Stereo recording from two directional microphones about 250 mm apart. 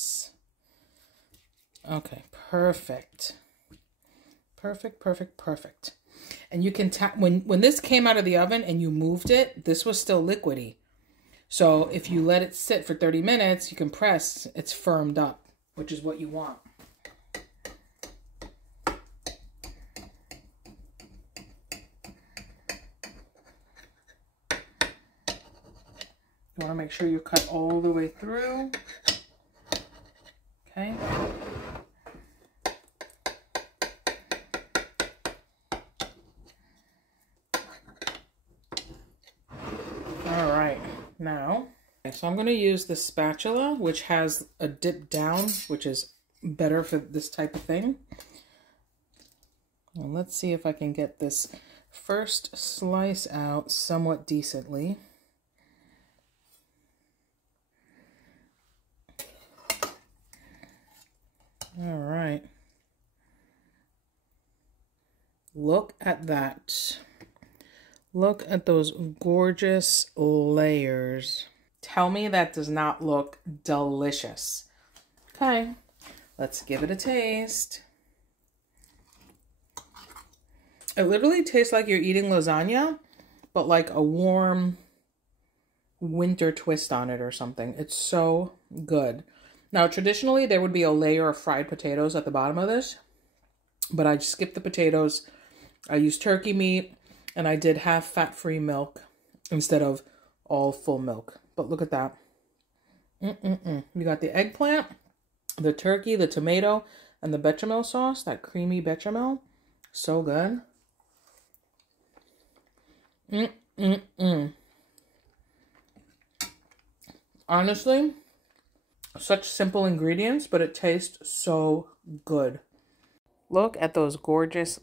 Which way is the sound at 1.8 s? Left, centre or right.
Right.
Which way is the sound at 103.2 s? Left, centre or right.
Right.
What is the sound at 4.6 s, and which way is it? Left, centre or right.
Speech, right.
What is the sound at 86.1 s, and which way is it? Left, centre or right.
Speech, right.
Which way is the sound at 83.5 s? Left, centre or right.
Right.